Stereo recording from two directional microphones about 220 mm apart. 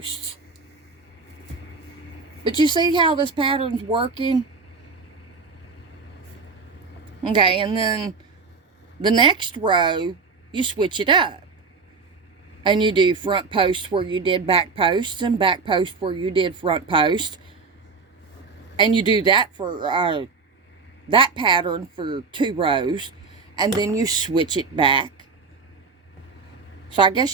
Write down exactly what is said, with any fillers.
But you see how this pattern's working? Okay, and then the next row, you switch it up. And you do front posts where you did back posts, and back posts where you did front posts. And you do that for uh, that pattern for two rows. And then you switch it back. So I guess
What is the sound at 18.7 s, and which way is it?
Speech, 20° right (ahead or behind).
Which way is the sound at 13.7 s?
20° right (ahead or behind).